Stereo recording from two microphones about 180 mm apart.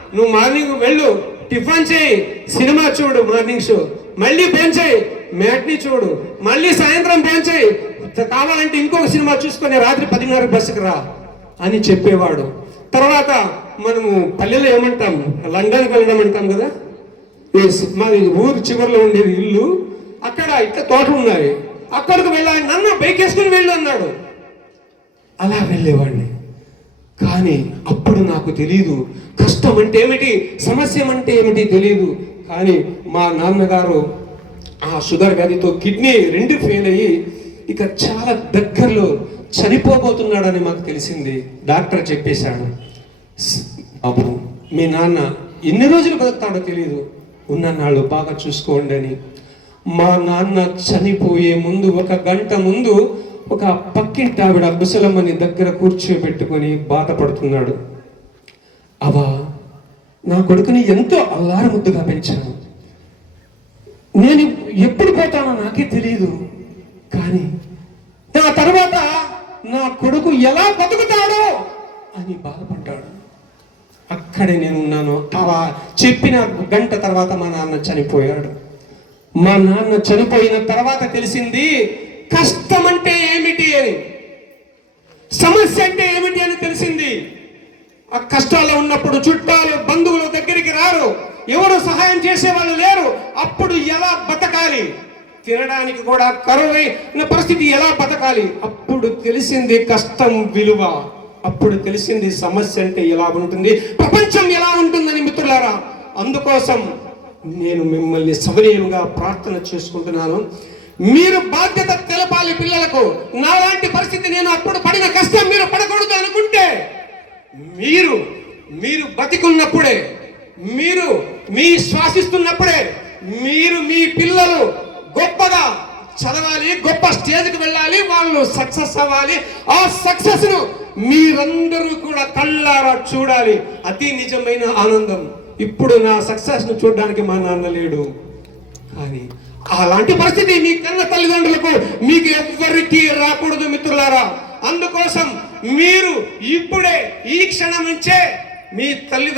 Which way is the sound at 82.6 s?
40° left (ahead or behind).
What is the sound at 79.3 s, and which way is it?
A woman's voice, 35° left (ahead or behind).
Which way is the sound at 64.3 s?
60° left (ahead or behind).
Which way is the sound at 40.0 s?
55° left (ahead or behind).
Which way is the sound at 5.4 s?
65° left (ahead or behind).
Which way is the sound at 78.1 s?
50° left (ahead or behind).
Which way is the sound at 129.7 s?
30° left (ahead or behind).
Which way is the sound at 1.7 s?
70° left (ahead or behind).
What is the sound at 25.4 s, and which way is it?
A man's voice, 40° left (ahead or behind).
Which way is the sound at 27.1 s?
35° left (ahead or behind).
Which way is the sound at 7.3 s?
70° left (ahead or behind).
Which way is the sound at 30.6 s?
60° left (ahead or behind).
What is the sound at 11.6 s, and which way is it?
A man's voice, 65° left (ahead or behind).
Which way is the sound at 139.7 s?
40° left (ahead or behind).